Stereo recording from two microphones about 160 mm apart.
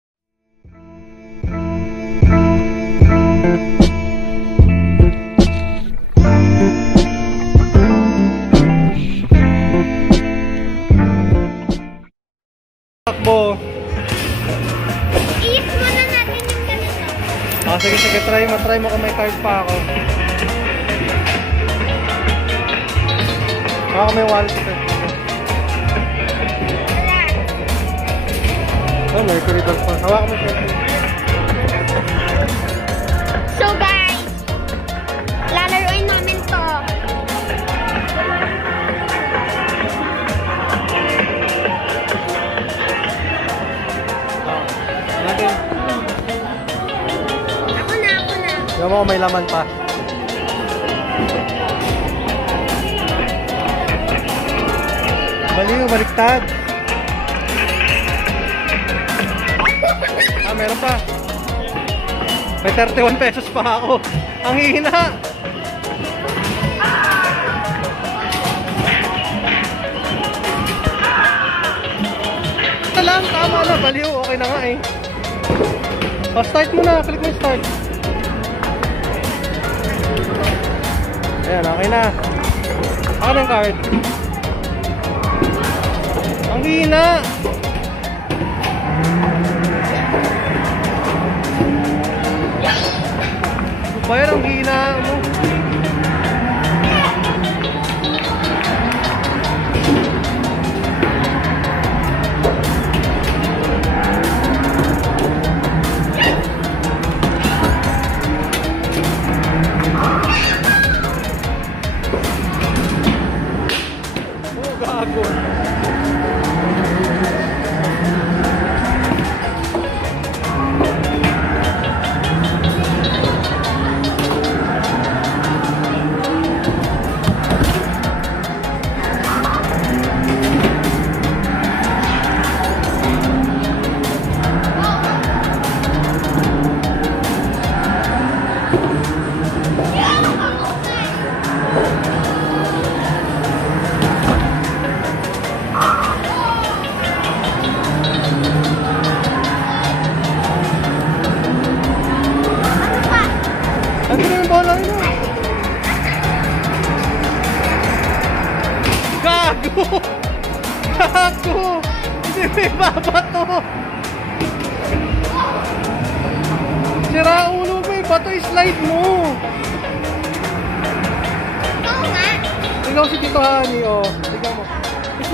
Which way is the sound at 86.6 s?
5° right (ahead or behind).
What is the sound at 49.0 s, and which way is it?
Speech, centre (ahead or behind).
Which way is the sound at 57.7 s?
Centre (ahead or behind).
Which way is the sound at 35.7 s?
Centre (ahead or behind).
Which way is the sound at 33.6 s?
Centre (ahead or behind).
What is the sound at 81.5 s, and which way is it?
Speech, 20° left (ahead or behind).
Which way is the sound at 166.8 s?
5° right (ahead or behind).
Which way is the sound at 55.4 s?
Centre (ahead or behind).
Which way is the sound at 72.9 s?
Centre (ahead or behind).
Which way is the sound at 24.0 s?
Centre (ahead or behind).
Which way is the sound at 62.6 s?
Centre (ahead or behind).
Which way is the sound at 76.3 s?
5° right (ahead or behind).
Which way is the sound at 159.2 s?
Centre (ahead or behind).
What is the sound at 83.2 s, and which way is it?
Speech, 5° right (ahead or behind).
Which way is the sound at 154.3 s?
Centre (ahead or behind).